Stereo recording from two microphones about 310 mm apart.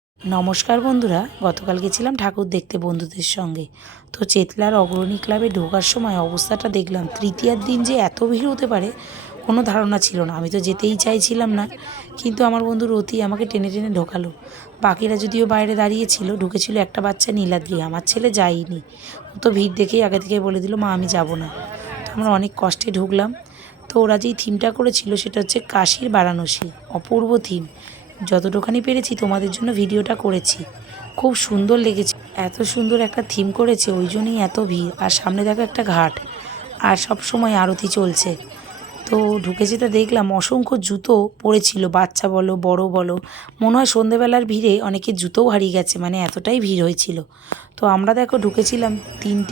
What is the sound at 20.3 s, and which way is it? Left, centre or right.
Speech, right.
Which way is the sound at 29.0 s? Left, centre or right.
Centre.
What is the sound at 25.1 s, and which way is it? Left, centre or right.
Speech, centre.